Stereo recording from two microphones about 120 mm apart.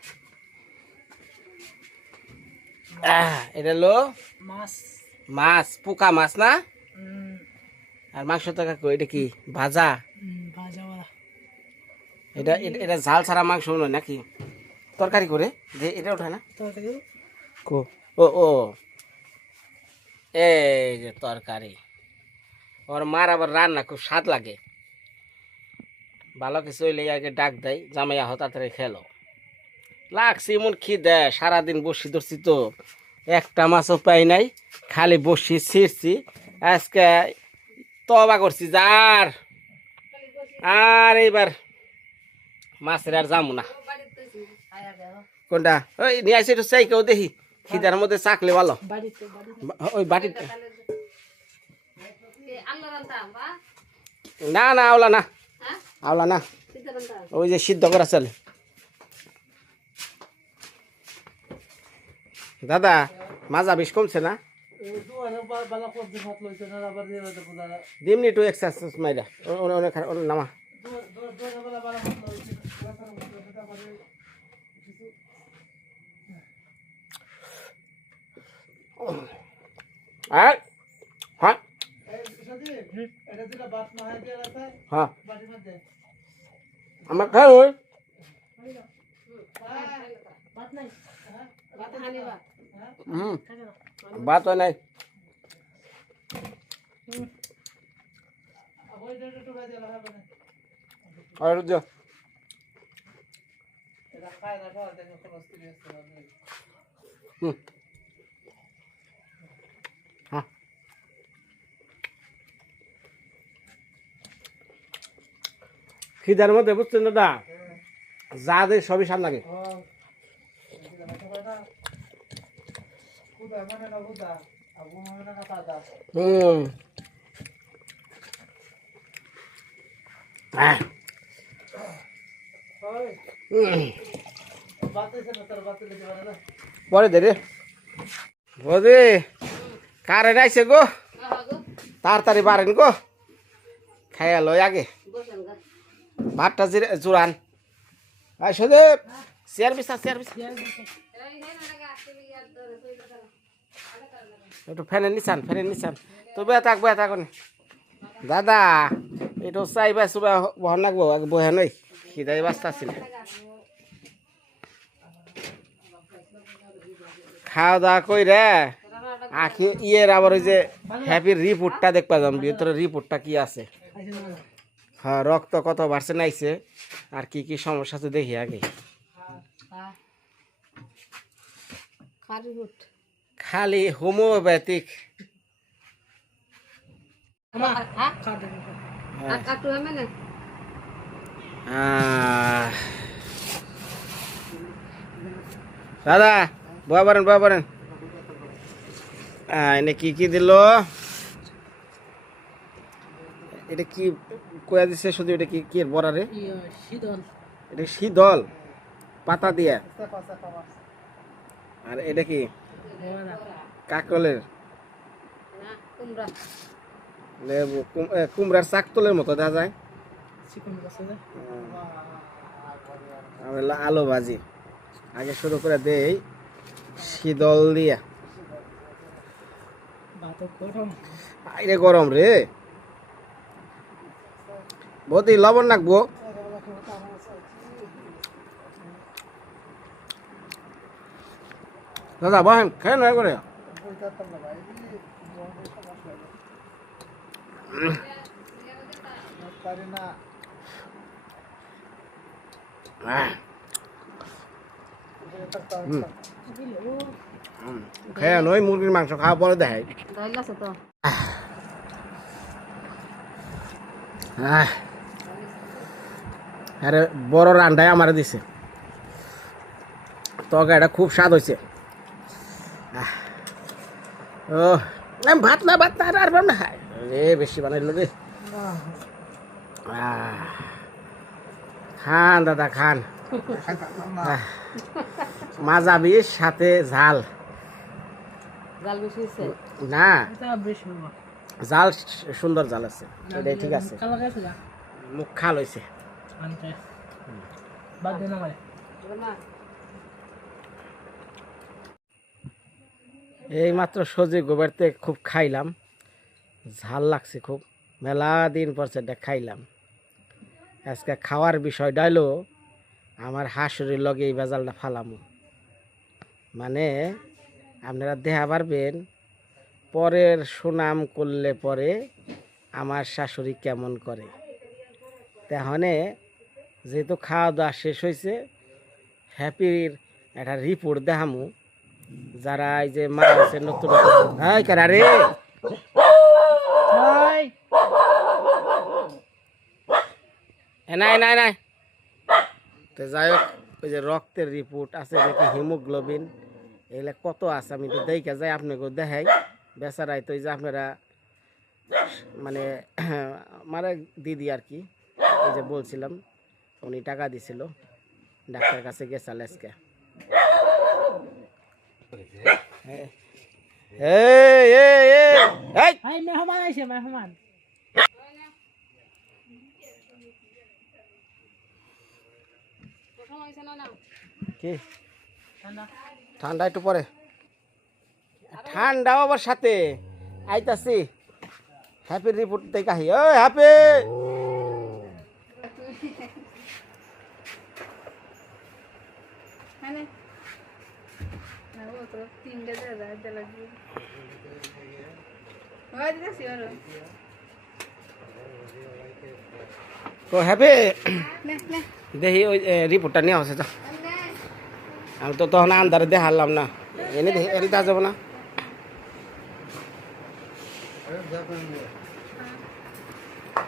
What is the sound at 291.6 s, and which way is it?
Speech, 30° right (ahead or behind).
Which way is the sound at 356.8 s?
5° right (ahead or behind).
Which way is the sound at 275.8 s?
30° right (ahead or behind).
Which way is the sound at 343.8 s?
5° right (ahead or behind).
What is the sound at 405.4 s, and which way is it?
Speech, 55° left (ahead or behind).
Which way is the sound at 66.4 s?
10° right (ahead or behind).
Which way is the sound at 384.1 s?
75° left (ahead or behind).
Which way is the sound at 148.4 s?
90° left.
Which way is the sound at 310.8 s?
10° left (ahead or behind).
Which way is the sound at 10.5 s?
65° left (ahead or behind).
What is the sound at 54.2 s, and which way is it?
A man's voice, centre (ahead or behind).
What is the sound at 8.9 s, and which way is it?
Speech, 10° left (ahead or behind).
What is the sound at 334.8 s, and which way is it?
A man's voice, 15° right (ahead or behind).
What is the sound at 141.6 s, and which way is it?
Speech, 25° left (ahead or behind).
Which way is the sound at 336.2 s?
25° left (ahead or behind).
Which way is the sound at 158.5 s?
5° left (ahead or behind).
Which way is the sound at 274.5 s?
30° right (ahead or behind).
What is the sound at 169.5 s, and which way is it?
Speech, 35° left (ahead or behind).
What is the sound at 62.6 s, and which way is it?
A man's voice, 10° left (ahead or behind).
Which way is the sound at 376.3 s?
Centre (ahead or behind).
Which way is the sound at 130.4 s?
30° right (ahead or behind).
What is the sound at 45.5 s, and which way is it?
Speech, 20° left (ahead or behind).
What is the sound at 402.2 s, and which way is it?
Speech, 50° left (ahead or behind).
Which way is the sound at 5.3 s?
10° right (ahead or behind).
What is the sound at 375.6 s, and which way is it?
A woman's voice, 35° left (ahead or behind).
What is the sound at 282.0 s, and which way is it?
Speech, 25° right (ahead or behind).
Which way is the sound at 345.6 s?
Centre (ahead or behind).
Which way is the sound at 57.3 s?
20° left (ahead or behind).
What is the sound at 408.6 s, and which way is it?
Finger snapping, 25° left (ahead or behind).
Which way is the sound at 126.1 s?
15° right (ahead or behind).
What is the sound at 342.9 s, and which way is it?
Speech, 30° left (ahead or behind).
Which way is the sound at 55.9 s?
35° left (ahead or behind).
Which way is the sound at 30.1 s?
25° left (ahead or behind).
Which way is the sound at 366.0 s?
90° right.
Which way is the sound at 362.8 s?
Centre (ahead or behind).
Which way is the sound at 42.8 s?
10° left (ahead or behind).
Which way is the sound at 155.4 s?
5° left (ahead or behind).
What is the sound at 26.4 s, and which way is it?
Speech, 25° left (ahead or behind).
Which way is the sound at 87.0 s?
25° right (ahead or behind).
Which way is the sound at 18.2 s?
55° left (ahead or behind).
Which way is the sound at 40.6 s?
20° left (ahead or behind).